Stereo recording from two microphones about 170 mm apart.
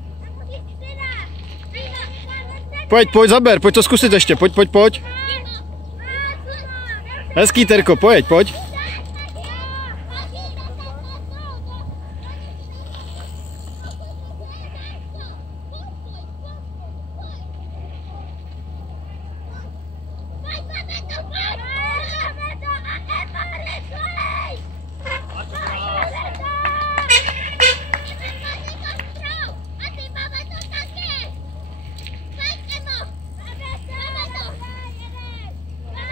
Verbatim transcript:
Pojď, pojď, zaber, pojď to zkusit ještě, pojď, pojď, pojď. Hezký, Terko, pojď, pojď.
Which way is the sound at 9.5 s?
40° left (ahead or behind).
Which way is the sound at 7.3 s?
Centre (ahead or behind).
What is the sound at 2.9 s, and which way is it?
Speech, centre (ahead or behind).